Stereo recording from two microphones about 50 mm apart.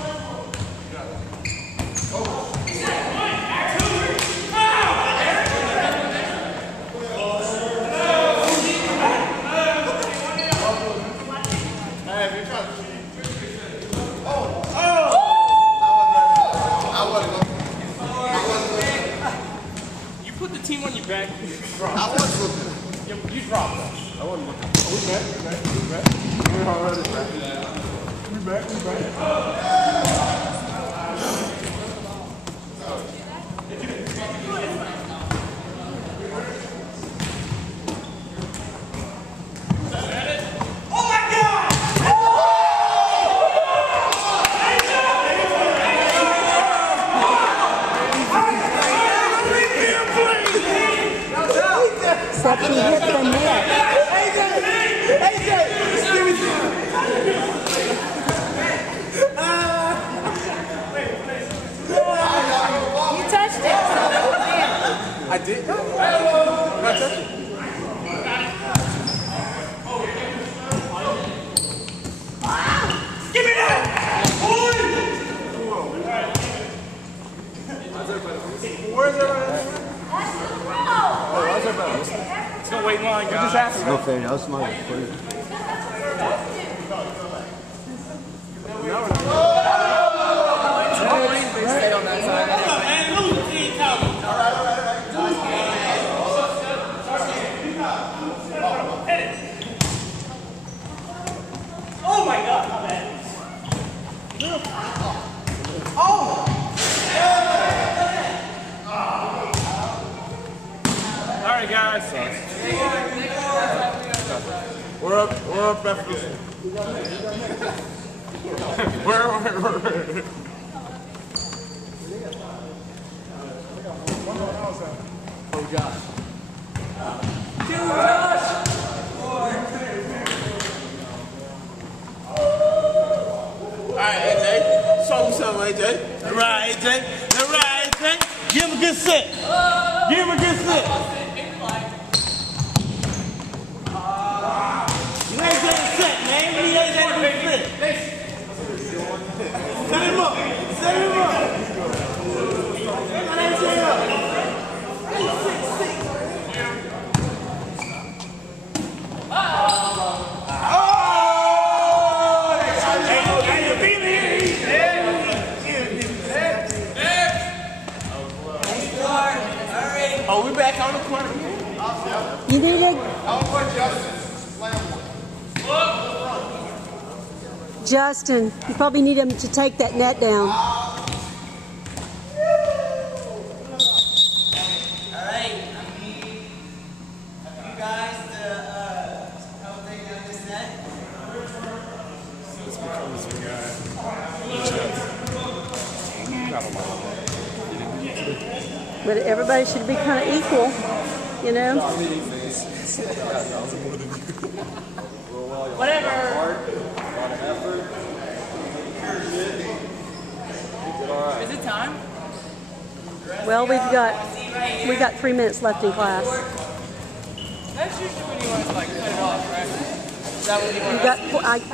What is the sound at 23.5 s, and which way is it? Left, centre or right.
Speech, centre.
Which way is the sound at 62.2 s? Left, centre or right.
Right.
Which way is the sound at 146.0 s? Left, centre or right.
Right.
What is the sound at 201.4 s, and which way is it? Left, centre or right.
A man's voice, right.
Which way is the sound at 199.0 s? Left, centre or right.
Right.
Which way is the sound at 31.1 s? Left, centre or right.
Centre.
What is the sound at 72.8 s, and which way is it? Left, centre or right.
Basketball bounce, centre.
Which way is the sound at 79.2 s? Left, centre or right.
Left.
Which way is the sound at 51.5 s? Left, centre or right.
Left.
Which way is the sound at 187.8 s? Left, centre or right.
Centre.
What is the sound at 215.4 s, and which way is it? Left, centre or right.
Speech, right.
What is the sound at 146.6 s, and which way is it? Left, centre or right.
Speech, right.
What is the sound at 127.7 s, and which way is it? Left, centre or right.
Speech, right.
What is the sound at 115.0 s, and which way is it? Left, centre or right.
A man's voice, left.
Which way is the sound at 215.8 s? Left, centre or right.
Right.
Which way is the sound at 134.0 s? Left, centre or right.
Centre.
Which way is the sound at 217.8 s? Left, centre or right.
Centre.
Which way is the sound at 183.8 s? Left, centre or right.
Centre.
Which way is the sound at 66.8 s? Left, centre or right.
Left.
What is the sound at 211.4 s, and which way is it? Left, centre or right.
Speech, right.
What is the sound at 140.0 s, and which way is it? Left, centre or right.
Speech, right.